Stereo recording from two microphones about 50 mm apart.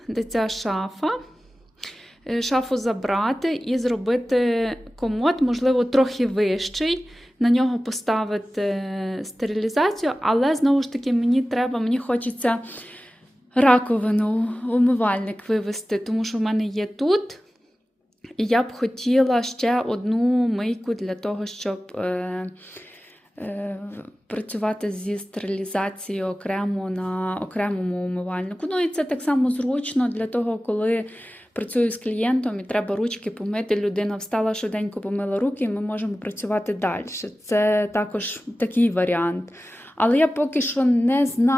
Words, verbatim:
де ця шафа. Шафу забрати і зробити комод, можливо, трохи вищий, на нього поставити стерилізацію, але, знову ж таки, мені треба, мені хочеться раковину, умивальник вивести, тому що в мене є тут. І я б хотіла ще одну мийку для того, щоб е, е, працювати зі стерилізацією окремо на окремому умивальнику. Ну і це так само зручно для того, коли працюю з клієнтом і треба ручки помити, людина встала, швиденько помила руки, і ми можемо працювати далі. Це також такий варіант. Але я поки що не знаю,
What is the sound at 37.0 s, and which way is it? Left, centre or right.
Speech, left.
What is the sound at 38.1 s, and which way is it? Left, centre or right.
Speech, left.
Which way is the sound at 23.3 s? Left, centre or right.
Left.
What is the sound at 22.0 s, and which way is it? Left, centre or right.
Speech, left.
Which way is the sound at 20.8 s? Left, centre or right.
Centre.